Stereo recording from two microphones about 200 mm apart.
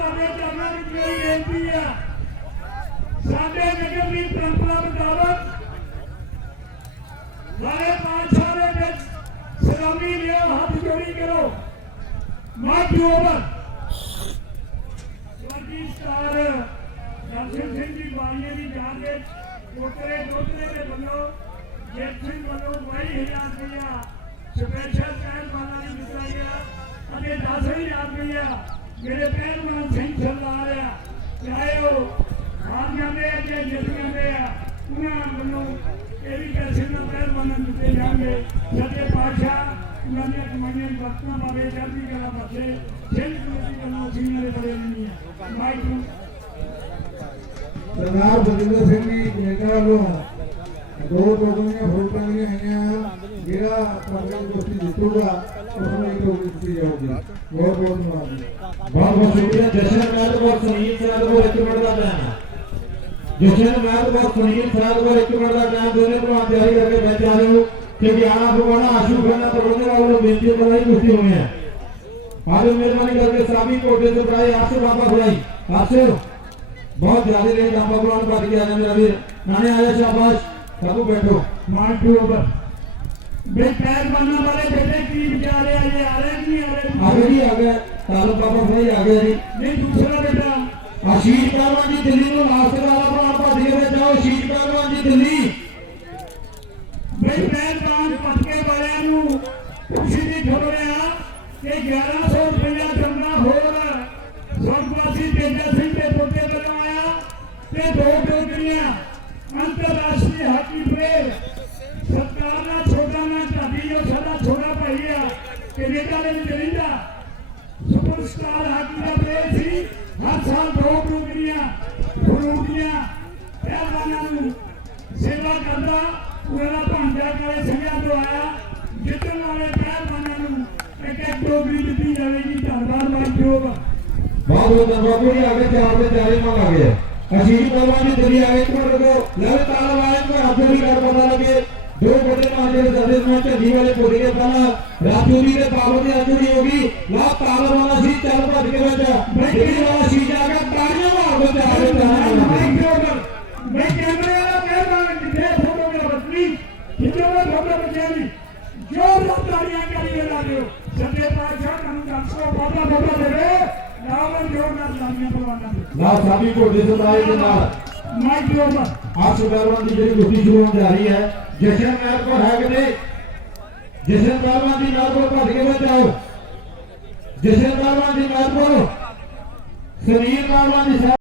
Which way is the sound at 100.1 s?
55° left (ahead or behind).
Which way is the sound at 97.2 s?
55° left (ahead or behind).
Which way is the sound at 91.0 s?
55° left (ahead or behind).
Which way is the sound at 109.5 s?
55° left (ahead or behind).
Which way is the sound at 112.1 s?
55° left (ahead or behind).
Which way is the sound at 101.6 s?
55° left (ahead or behind).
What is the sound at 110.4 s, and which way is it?
Heart sounds, 55° left (ahead or behind).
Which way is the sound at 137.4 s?
55° left (ahead or behind).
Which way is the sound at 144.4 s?
55° left (ahead or behind).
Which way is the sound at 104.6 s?
55° left (ahead or behind).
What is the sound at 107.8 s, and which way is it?
A man's voice, 55° left (ahead or behind).